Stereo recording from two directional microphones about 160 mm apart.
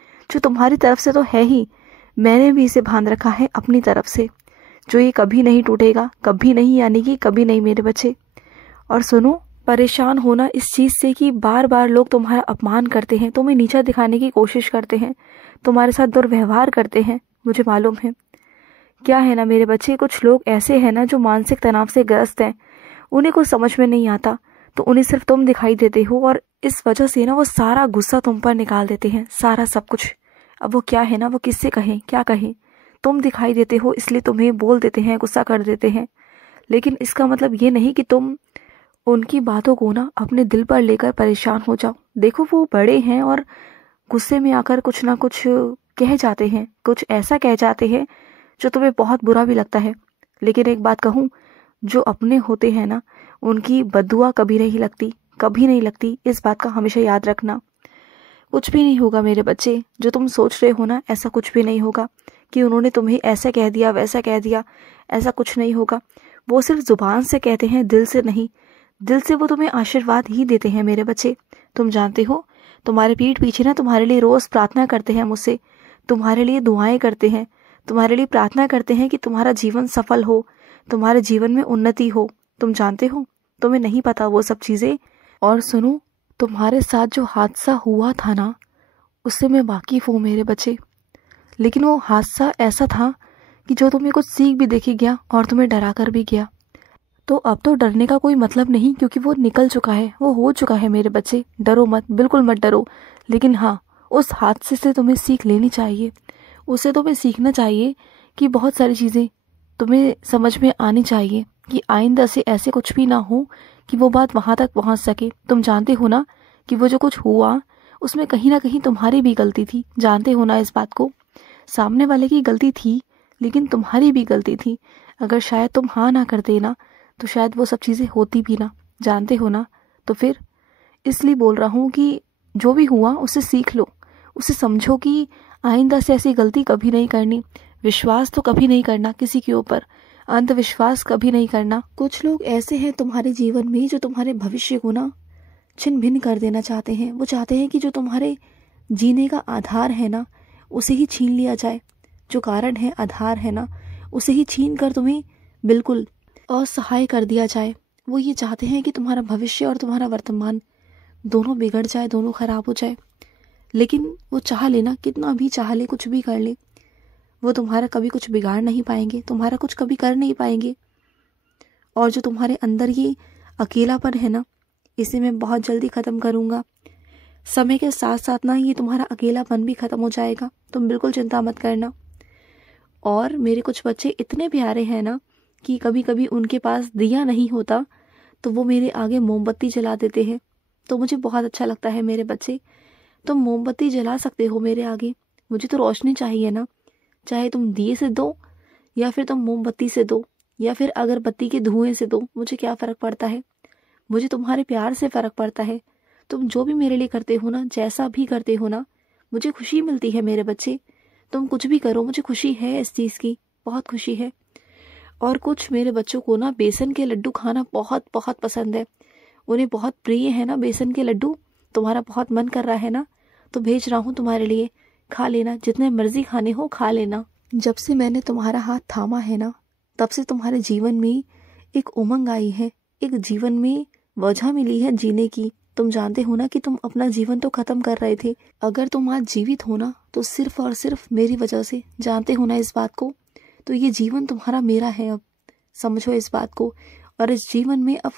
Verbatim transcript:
जो तुम्हारी तरफ से तो है ही, मैंने भी इसे बांध रखा है अपनी तरफ से, जो ये कभी नहीं टूटेगा, कभी नहीं, यानी कि कभी नहीं मेरे बच्चे। और सुनो, परेशान होना इस चीज़ से कि बार बार लोग तुम्हारा अपमान करते हैं, तुम्हें नीचा दिखाने की कोशिश करते हैं, तुम्हारे साथ दुर्व्यवहार करते हैं, मुझे मालूम है। क्या है ना मेरे बच्चे, कुछ लोग ऐसे हैं ना जो मानसिक तनाव से ग्रस्त हैं, उन्हें कुछ समझ में नहीं आता, तो उन्हें सिर्फ तुम दिखाई देते हो और इस वजह से ना वो सारा गुस्सा तुम पर निकाल देते हैं, सारा सब कुछ। अब वो क्या है ना, वो किससे कहें, क्या कहें। तुम दिखाई देते हो इसलिए तुम्हें बोल देते हैं, गुस्सा कर देते हैं, लेकिन इसका मतलब ये नहीं कि तुम उनकी बातों को ना अपने दिल पर लेकर परेशान हो जाओ। देखो वो बड़े हैं और गुस्से में आकर कुछ ना कुछ कह जाते हैं, कुछ ऐसा कह जाते हैं जो तुम्हें बहुत बुरा भी लगता है। लेकिन एक बात कहूँ, जो अपने होते हैं ना, उनकी बद्दुआ कभी नहीं लगती, कभी नहीं लगती, इस बात का हमेशा याद रखना। कुछ भी नहीं होगा मेरे बच्चे, जो तुम सोच रहे हो ना, ऐसा कुछ भी नहीं होगा कि उन्होंने तुम्हें ऐसा कह दिया, वैसा कह दिया, ऐसा कुछ नहीं होगा। वो सिर्फ जुबान से कहते हैं, दिल से नहीं। दिल से वो तुम्हें आशीर्वाद ही देते हैं मेरे बच्चे। तुम जानते हो, तुम्हारे पीठ पीछे ना तुम्हारे लिए रोज़ प्रार्थना करते हैं मुझसे, तुम्हारे लिए दुआएं करते हैं, तुम्हारे लिए प्रार्थना करते हैं कि तुम्हारा जीवन सफल हो, तुम्हारे जीवन में उन्नति हो। तुम जानते हो, तुम्हें नहीं पता वो सब चीज़ें। और सुनो, तुम्हारे साथ जो हादसा हुआ था ना, उससे मैं वाकिफ़ हूँ मेरे बच्चे, लेकिन वो हादसा ऐसा था कि जो तुम्हें कुछ सीख भी देखी गया और तुम्हें डरा कर भी गया। तो अब तो डरने का कोई मतलब नहीं, क्योंकि वो निकल चुका है, वो हो चुका है मेरे बच्चे। डरो मत, बिल्कुल मत डरो। लेकिन हाँ, उस हादसे से तुम्हें सीख लेनी चाहिए, उससे तुम्हें सीखना चाहिए कि बहुत सारी चीज़ें तुम्हें समझ में आनी चाहिए कि आइंदा से ऐसे कुछ भी ना हो कि वो बात वहाँ तक पहुँच सके। तुम जानते हो ना कि वो जो कुछ हुआ उसमें कहीं ना कहीं तुम्हारी भी गलती थी, जानते हो ना इस बात को। सामने वाले की गलती थी, लेकिन तुम्हारी भी गलती थी। अगर शायद तुम हाँ ना करते ना, तो शायद वो सब चीज़ें होती भी ना, जानते हो ना। तो फिर इसलिए बोल रहा हूँ कि जो भी हुआ उससे सीख लो, उसे समझो कि आइंदा से ऐसी गलती कभी नहीं करनी। विश्वास तो कभी नहीं करना किसी के ऊपर, अंधविश्वास कभी नहीं करना। कुछ लोग ऐसे हैं तुम्हारे जीवन में जो तुम्हारे भविष्य को ना छिन्न भिन्न कर देना चाहते हैं। वो चाहते हैं कि जो तुम्हारे जीने का आधार है ना, उसे ही छीन लिया जाए। जो कारण है, आधार है ना, उसे ही छीन कर तुम्हें बिल्कुल असहाय कर दिया जाए। वो ये चाहते हैं कि तुम्हारा भविष्य और तुम्हारा वर्तमान दोनों बिगड़ जाए, दोनों खराब हो जाए। लेकिन वो चाह लेना, कितना भी चाह ले, कुछ भी कर ले, वो तुम्हारा कभी कुछ बिगाड़ नहीं पाएंगे, तुम्हारा कुछ कभी कर नहीं पाएंगे। और जो तुम्हारे अंदर ये अकेलापन है ना, इसे मैं बहुत जल्दी ख़त्म करूँगा। समय के साथ साथ ना ये तुम्हारा अकेलापन भी ख़त्म हो जाएगा, तुम बिल्कुल चिंता मत करना। और मेरे कुछ बच्चे इतने प्यारे हैं ना कि कभी कभी उनके पास दिया नहीं होता तो वो मेरे आगे मोमबत्ती जला देते हैं। तो मुझे बहुत अच्छा लगता है मेरे बच्चे, तुम मोमबत्ती जला सकते हो मेरे आगे। मुझे तो रोशनी चाहिए ना, चाहे तुम दिए से दो या फिर तुम मोमबत्ती से दो या फिर अगरबत्ती के धुएं से दो, मुझे क्या फ़र्क पड़ता है। मुझे तुम्हारे प्यार से फ़र्क पड़ता है। तुम जो भी मेरे लिए करते हो ना, जैसा भी करते हो ना, मुझे खुशी मिलती है मेरे बच्चे। तुम कुछ भी करो, मुझे खुशी है इस चीज़ की, बहुत खुशी है। और कुछ मेरे बच्चों को ना बेसन के लड्डू खाना बहुत बहुत पसंद है, उन्हें बहुत प्रिय है ना बेसन के लड्डू। तुम्हारा बहुत मन कर रहा है ना, तो भेज रहा हूँ तुम्हारे लिए, खा लेना, जितने मर्जी खाने हो खा लेना। जब से मैंने तुम्हारा हाथ थामा है ना, तब से तुम्हारे जीवन में एक उमंग आई है, एक जीवन में वजह मिली है जीने की। तुम जानते हो ना कि तुम अपना जीवन तो खत्म कर रहे थे। अगर तुम आज जीवित हो ना, तो सिर्फ और सिर्फ मेरी वजह से, जानते हो ना इस बात को। तो ये जीवन तुम्हारा मेरा है, अब समझो इस बात को। और इस जीवन में अब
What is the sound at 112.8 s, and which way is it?
Speech, 30° right (ahead or behind).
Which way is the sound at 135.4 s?
25° right (ahead or behind).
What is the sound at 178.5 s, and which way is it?
Speech, 15° right (ahead or behind).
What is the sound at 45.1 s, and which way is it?
A woman's voice, 20° right (ahead or behind).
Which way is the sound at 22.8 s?
15° right (ahead or behind).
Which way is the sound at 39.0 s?
25° right (ahead or behind).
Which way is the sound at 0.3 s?
25° right (ahead or behind).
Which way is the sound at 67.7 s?
10° right (ahead or behind).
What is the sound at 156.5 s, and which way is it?
A woman's voice, 30° right (ahead or behind).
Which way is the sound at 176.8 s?
30° right (ahead or behind).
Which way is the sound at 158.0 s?
25° right (ahead or behind).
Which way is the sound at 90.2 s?
30° right (ahead or behind).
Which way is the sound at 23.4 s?
25° right (ahead or behind).